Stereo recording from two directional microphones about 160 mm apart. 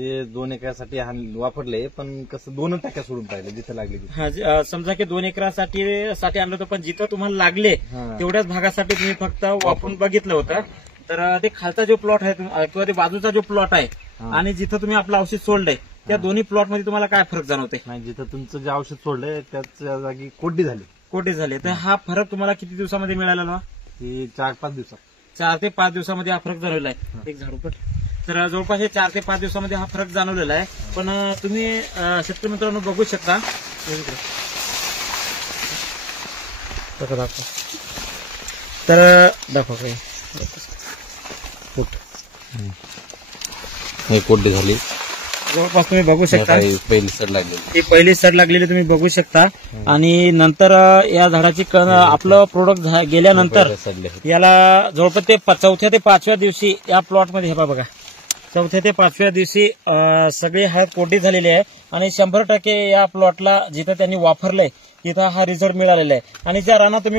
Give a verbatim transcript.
ते दोन एकरासाठी वापरले, पण कसं दोन टाक्या सोडून पाहिजे जिथे लागले. समजा की दोन एकरासाठी साठी आणलं होतं, पण जिथं तुम्हाला लागले तेवढ्याच भागासाठी तुम्ही फक्त वापरून बघितलं होतं. तर ते खालचा जो प्लॉट आहे किंवा ते बाजूचा जो प्लॉट आहे आणि जिथं तुम्ही आपलं औषध सोडलंय त्या दोन्ही प्लॉट मध्ये तुम्हाला काय फरक जाणवते? जिथं तुमचं जे औषध सोडलंय त्याच्या जागी कोरडी झाली कोरडी झाली तर हा फरक तुम्हाला किती दिवसामध्ये मिळाला ना? चार पाच दिवसात चार ते पाच दिवसामध्ये हा फरक जाणवलेला आहे. एक झाडू पट तर जवळपास हे चार ते पाच दिवसामध्ये हा फरक जाणवलेला आहे. पण तुम्ही शेतकरी मित्रांनो बघू शकता, तर दाखवा काही कोरडी झाली. जवळपास तुम्ही बघू शकता पहिली सड लागलेली ही पहिली सड लागलेली तुम्ही बघू शकता. आणि नंतर या झाडाची आपलं प्रोडक्ट गेल्यानंतर याला जवळपास ते चौथ्या ते पाचव्या दिवशी या प्लॉटमध्ये हे बघा चौथ्या ते पाचव्या दिवशी सगळी हळद कोरडी झालेली आहे. आणि शंभर टक्के या प्लॉटला जिथं त्यांनी वापरलंय तिथं हा रिझल्ट मिळालेला आहे. आणि ज्या रानात तुम्ही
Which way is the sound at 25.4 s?
30° right (ahead or behind).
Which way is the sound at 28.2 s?
30° right (ahead or behind).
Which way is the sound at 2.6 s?
20° right (ahead or behind).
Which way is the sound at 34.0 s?
5° left (ahead or behind).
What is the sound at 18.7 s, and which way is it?
Speech, 5° right (ahead or behind).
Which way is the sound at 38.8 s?
70° right (ahead or behind).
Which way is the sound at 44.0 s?
35° left (ahead or behind).